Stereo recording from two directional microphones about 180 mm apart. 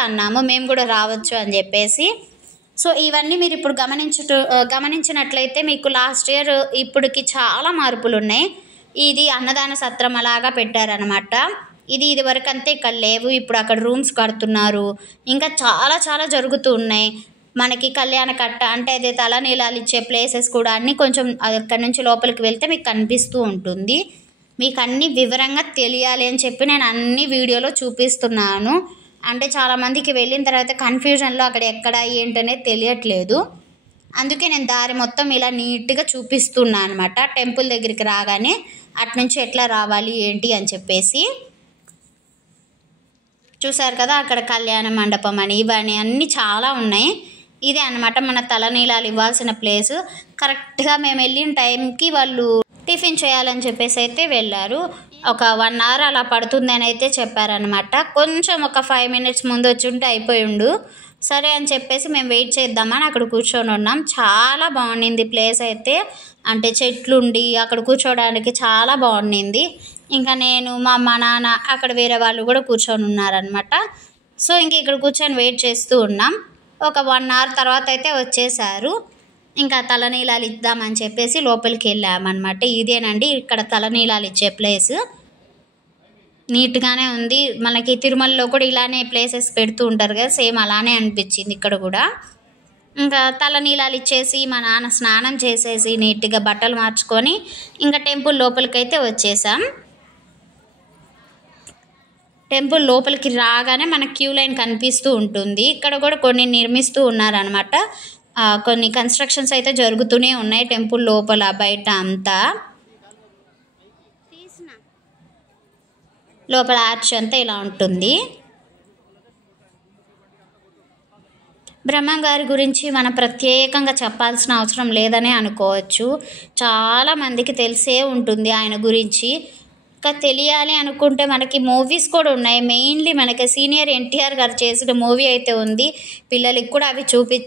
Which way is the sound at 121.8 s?
10° right (ahead or behind).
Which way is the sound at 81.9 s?
10° right (ahead or behind).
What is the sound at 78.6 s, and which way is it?
A woman's voice, 15° right (ahead or behind).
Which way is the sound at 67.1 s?
10° right (ahead or behind).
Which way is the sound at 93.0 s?
5° right (ahead or behind).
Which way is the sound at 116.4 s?
5° right (ahead or behind).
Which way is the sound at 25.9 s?
15° right (ahead or behind).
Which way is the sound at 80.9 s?
45° right (ahead or behind).